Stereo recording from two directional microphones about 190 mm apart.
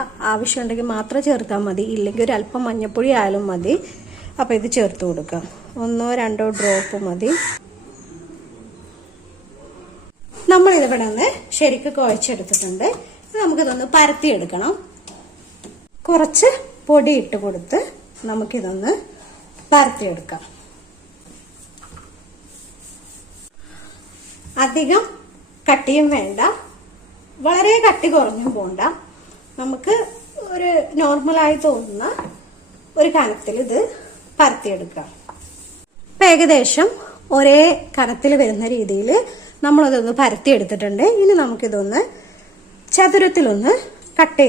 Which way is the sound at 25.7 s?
40° left (ahead or behind).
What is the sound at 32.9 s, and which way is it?
Speech, 40° left (ahead or behind).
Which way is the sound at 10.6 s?
20° left (ahead or behind).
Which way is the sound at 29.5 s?
40° left (ahead or behind).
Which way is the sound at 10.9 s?
35° left (ahead or behind).